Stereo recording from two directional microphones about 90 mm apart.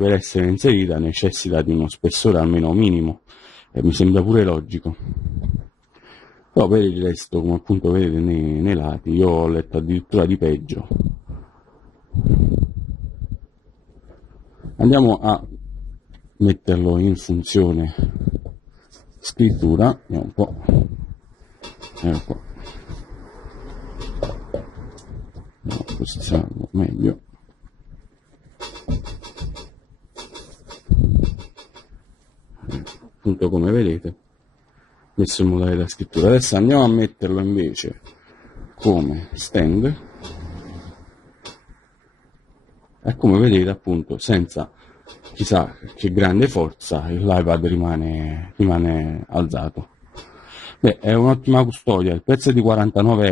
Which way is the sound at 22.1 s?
5° left (ahead or behind).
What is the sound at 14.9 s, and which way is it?
A man's voice, 35° left (ahead or behind).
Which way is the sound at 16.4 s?
40° left (ahead or behind).